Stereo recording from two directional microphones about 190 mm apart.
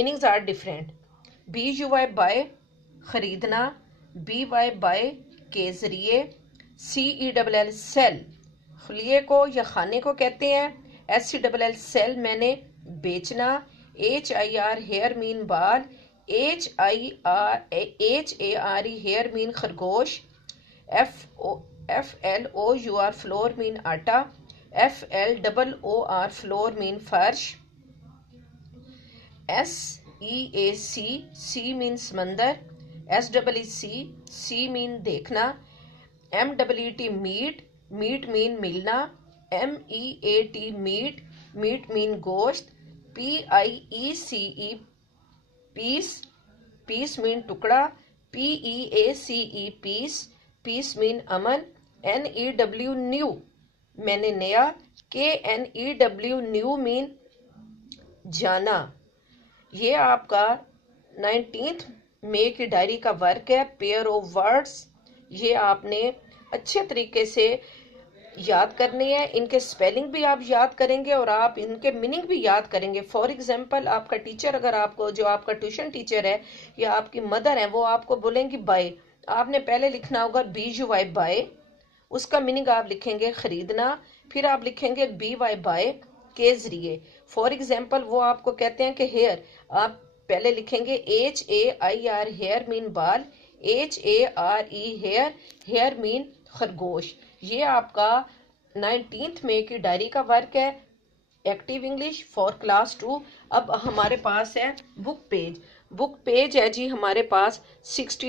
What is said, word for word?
Meanings are different. B you Y bye खरीदना, B Y bye के जरिए, सी E double L cell खुलिए को या खाने को कहते हैं, S C double L cell मैंने बेचना, H I are here mean बाल, H I R H A R E hair mean खरगोश, F O F L O you are floor mean आटा, F L double O R floor mean फर्श, S E ए सी सी mean समंदर, S double E सी सी mean देखना, M double E T meet meet mean मिलना, M E A T meet meet mean गोश्त, P I E C E piece piece mean टुकड़ा, P E ए सी ई piece piece mean अमन, N E W new मैंने नया, के N E W new mean जाना। ये आपका nineteenth मई की डायरी का वर्क है, पेयर ऑफ वर्ड्स। ये आपने अच्छे तरीके से याद करने हैं, इनके स्पेलिंग भी आप याद करेंगे और आप इनके मीनिंग भी याद करेंगे। फॉर एग्जांपल आपका टीचर अगर आपको, जो आपका ट्यूशन टीचर है या आपकी मदर है, वो आपको बोलेंगी बाय, आपने पहले लिखना होगा बी यू वाई बाय, उसका मीनिंग आप लिखेंगे खरीदना, फिर आप लिखेंगे बी वाई बाय के जरिए। फॉर एग्जाम्पल वो आपको कहते हैं कि हेयर, आप पहले लिखेंगे H A I are here mean बाल, H A R E hair hair mean खरगोश। ये आपका नाइनटीन्थ मई की डायरी का वर्क है, active English for class to. अब हमारे पास है बुक पेज। बुक पेज है जी हमारे पास सिक्सटी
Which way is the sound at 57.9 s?
15° left (ahead or behind).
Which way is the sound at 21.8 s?
20° left (ahead or behind).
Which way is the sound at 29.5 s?
20° left (ahead or behind).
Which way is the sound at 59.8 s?
20° left (ahead or behind).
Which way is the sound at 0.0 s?
15° left (ahead or behind).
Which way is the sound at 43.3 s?
20° left (ahead or behind).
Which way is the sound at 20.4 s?
20° left (ahead or behind).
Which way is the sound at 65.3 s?
15° left (ahead or behind).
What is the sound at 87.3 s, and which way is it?
A woman's voice, 15° left (ahead or behind).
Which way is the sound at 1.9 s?
15° left (ahead or behind).